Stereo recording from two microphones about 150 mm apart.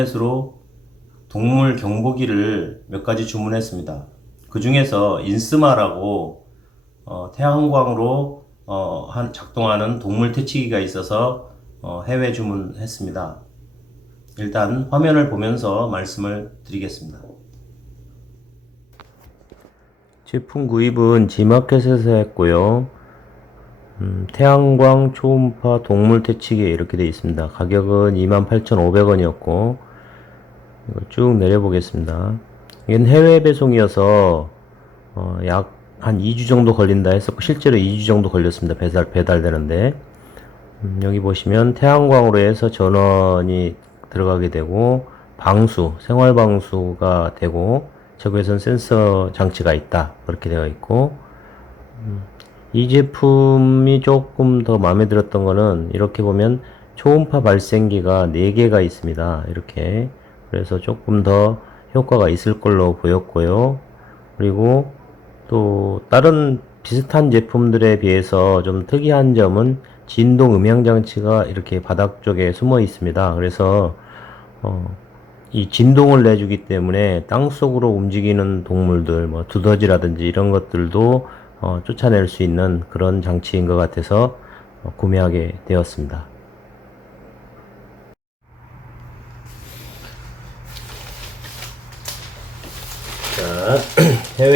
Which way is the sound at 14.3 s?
Centre (ahead or behind).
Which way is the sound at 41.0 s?
25° left (ahead or behind).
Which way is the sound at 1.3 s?
Centre (ahead or behind).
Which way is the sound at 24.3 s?
20° left (ahead or behind).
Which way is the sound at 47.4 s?
20° left (ahead or behind).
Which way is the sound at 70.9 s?
20° left (ahead or behind).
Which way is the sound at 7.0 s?
Centre (ahead or behind).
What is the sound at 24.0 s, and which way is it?
Speech, 10° left (ahead or behind).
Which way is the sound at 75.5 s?
25° left (ahead or behind).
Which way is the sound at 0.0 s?
5° right (ahead or behind).